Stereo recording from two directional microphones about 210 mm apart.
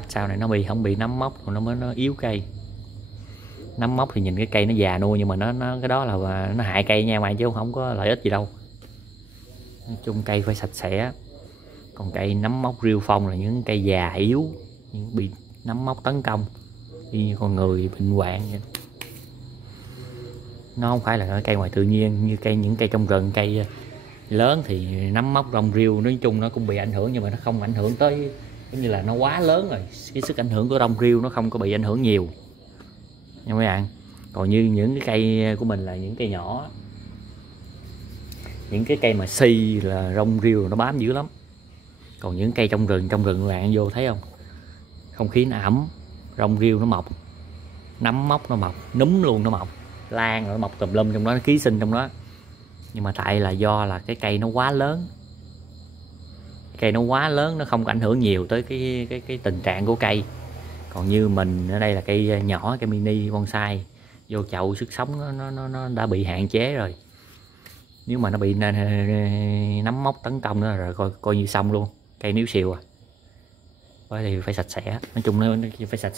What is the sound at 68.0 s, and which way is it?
Speech, 15° right (ahead or behind).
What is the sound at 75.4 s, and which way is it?
Speech, 35° right (ahead or behind).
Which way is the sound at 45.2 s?
40° right (ahead or behind).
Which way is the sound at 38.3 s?
10° left (ahead or behind).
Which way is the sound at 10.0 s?
20° right (ahead or behind).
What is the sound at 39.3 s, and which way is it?
Speech, 5° right (ahead or behind).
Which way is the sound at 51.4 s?
10° right (ahead or behind).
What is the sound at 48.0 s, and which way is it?
A man's voice, 35° right (ahead or behind).